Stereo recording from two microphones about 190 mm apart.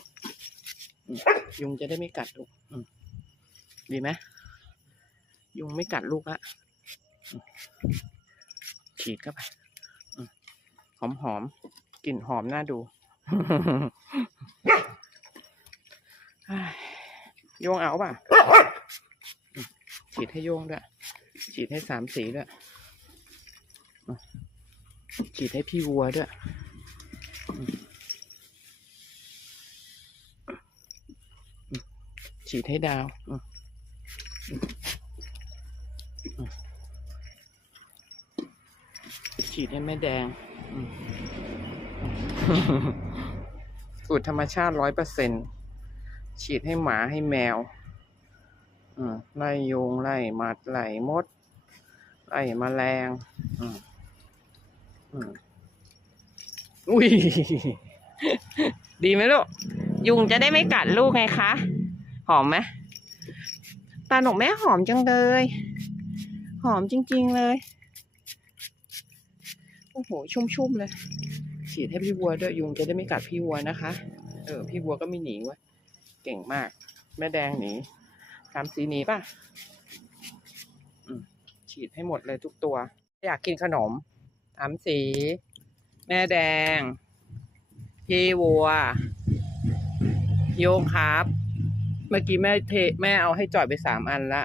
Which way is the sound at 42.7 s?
5° right (ahead or behind).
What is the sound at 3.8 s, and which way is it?
Speech, centre (ahead or behind).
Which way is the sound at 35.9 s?
55° left (ahead or behind).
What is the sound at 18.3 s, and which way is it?
Dog, 20° left (ahead or behind).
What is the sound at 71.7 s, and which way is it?
Speech, 15° left (ahead or behind).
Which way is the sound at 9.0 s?
5° right (ahead or behind).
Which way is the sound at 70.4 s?
10° right (ahead or behind).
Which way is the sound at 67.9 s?
5° left (ahead or behind).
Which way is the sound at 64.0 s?
Centre (ahead or behind).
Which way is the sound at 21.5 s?
10° left (ahead or behind).